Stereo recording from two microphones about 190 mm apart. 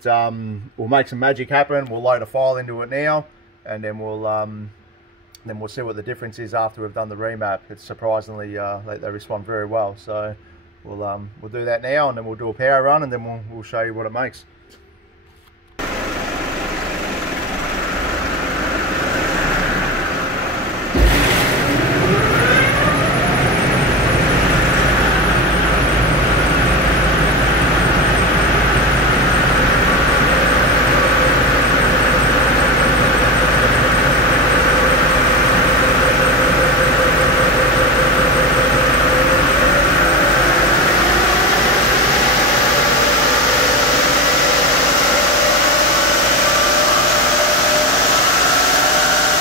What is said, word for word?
um, we'll make some magic happen. We'll load a file into it now, and then we'll um, then we'll see what the difference is after we've done the remap. It's surprisingly uh, they, they respond very well. So we'll um, we'll do that now, and then we'll do a power run, and then we'll we'll show you what it makes.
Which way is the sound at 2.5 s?
55° right (ahead or behind).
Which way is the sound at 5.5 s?
50° right (ahead or behind).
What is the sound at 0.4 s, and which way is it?
Speech, 55° right (ahead or behind).